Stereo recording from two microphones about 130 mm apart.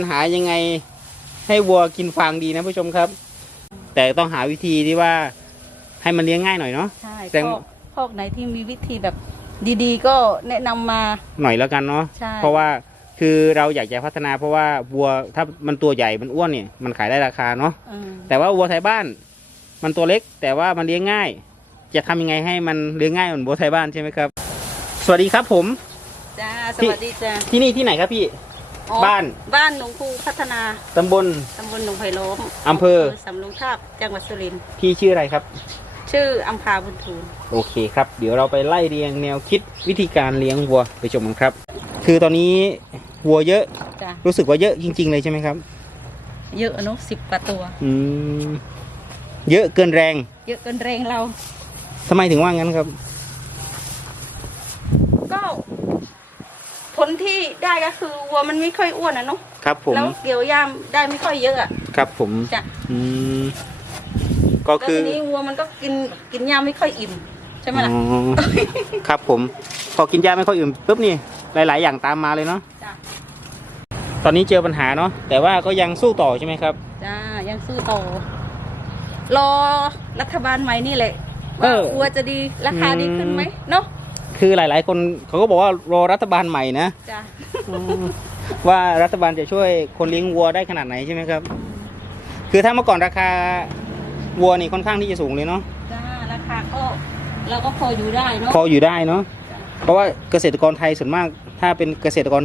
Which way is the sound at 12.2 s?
15° right (ahead or behind).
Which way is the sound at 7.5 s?
15° right (ahead or behind).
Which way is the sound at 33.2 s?
15° right (ahead or behind).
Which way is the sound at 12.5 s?
10° left (ahead or behind).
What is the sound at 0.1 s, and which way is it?
Speech, centre (ahead or behind).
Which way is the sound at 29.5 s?
10° right (ahead or behind).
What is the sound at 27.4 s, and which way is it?
Speech, 10° left (ahead or behind).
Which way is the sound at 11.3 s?
10° left (ahead or behind).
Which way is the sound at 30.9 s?
15° left (ahead or behind).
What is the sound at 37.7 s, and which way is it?
Speech, 10° left (ahead or behind).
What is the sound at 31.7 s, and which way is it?
A woman's voice, 15° right (ahead or behind).